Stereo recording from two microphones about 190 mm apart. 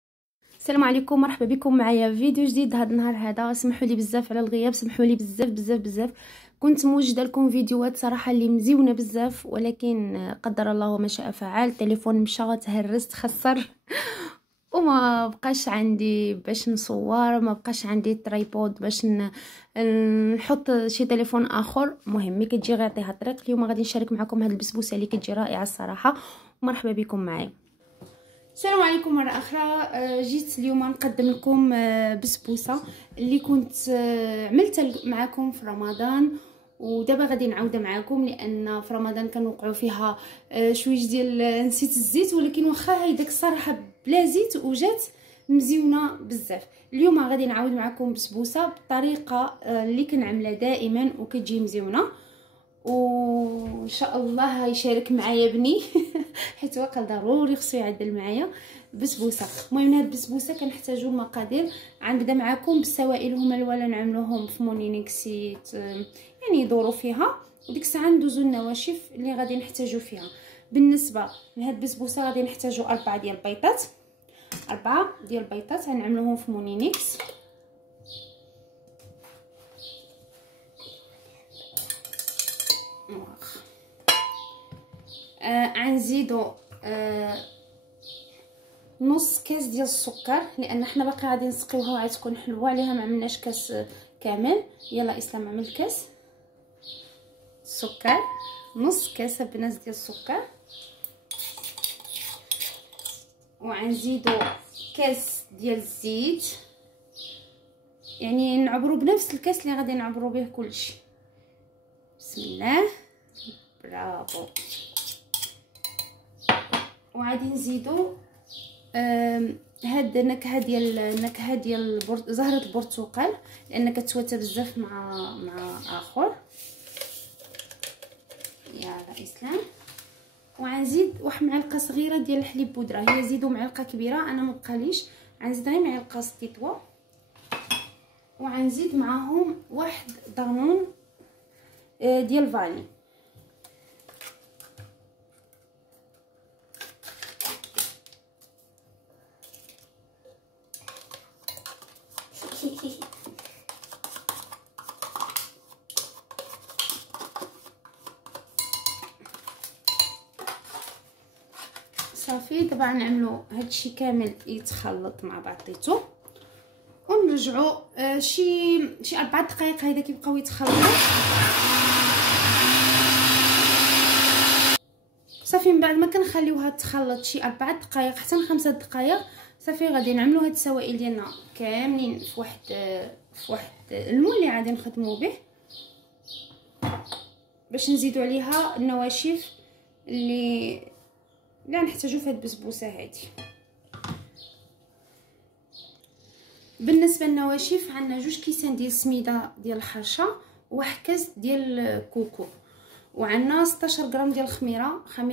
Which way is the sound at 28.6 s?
35° right (ahead or behind).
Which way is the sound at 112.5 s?
45° right (ahead or behind).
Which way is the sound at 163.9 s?
50° right (ahead or behind).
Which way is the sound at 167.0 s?
55° right (ahead or behind).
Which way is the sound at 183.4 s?
50° right (ahead or behind).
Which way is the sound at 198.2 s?
65° right (ahead or behind).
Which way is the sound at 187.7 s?
45° right (ahead or behind).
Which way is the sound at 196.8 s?
45° right (ahead or behind).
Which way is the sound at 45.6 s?
40° right (ahead or behind).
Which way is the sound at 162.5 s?
70° right (ahead or behind).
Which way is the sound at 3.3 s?
Centre (ahead or behind).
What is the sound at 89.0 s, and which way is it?
Speech, 25° right (ahead or behind).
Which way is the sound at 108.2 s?
40° right (ahead or behind).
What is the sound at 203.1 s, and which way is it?
A woman's voice, 60° right (ahead or behind).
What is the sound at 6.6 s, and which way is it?
Speech, 5° right (ahead or behind).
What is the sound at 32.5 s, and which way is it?
A woman's voice, 35° right (ahead or behind).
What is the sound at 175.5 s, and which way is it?
A woman's voice, 50° right (ahead or behind).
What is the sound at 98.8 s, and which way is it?
A woman's voice, 45° right (ahead or behind).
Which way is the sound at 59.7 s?
35° right (ahead or behind).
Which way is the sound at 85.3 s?
40° right (ahead or behind).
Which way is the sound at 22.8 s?
10° left (ahead or behind).